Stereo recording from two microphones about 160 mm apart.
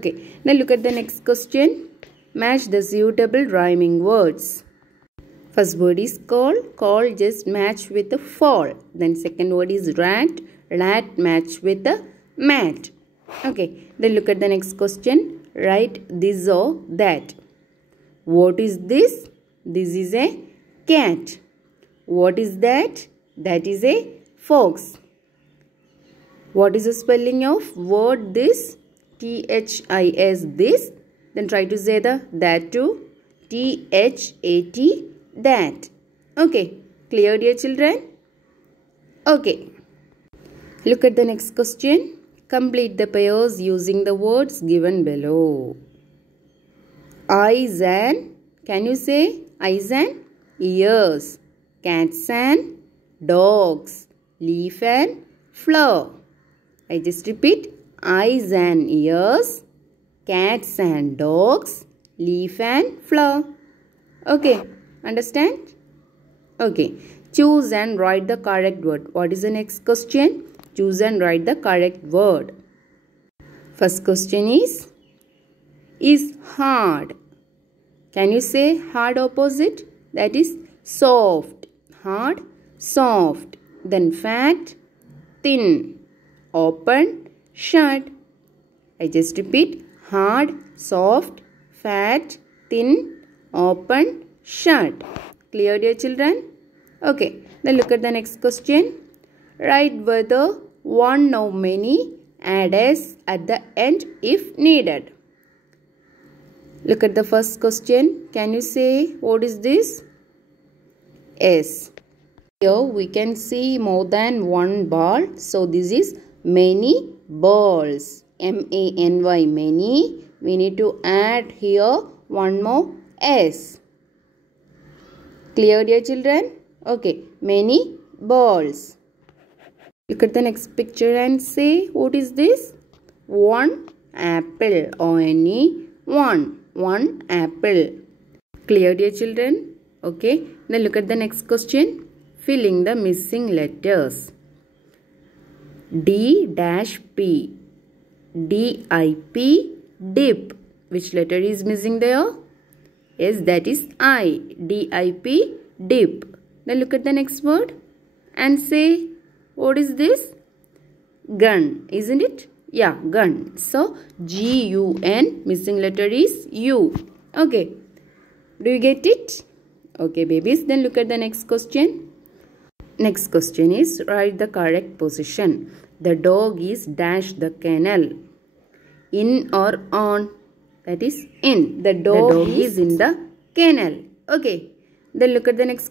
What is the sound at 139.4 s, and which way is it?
A woman's voice, 10° right (ahead or behind).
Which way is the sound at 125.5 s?
20° right (ahead or behind).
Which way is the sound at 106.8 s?
15° right (ahead or behind).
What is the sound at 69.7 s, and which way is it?
A woman's voice, 15° right (ahead or behind).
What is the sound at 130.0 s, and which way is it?
Speech, 15° right (ahead or behind).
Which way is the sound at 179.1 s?
5° right (ahead or behind).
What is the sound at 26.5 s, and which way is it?
A woman's voice, 15° right (ahead or behind).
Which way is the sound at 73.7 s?
15° right (ahead or behind).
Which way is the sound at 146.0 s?
10° right (ahead or behind).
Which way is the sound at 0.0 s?
15° right (ahead or behind).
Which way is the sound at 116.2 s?
20° right (ahead or behind).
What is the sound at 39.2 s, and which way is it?
Speech, 15° right (ahead or behind).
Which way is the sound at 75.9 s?
15° right (ahead or behind).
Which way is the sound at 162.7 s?
10° right (ahead or behind).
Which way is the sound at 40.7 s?
15° right (ahead or behind).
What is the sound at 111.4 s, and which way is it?
A woman's voice, 20° right (ahead or behind).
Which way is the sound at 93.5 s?
15° right (ahead or behind).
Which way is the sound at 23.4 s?
10° right (ahead or behind).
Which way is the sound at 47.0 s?
15° right (ahead or behind).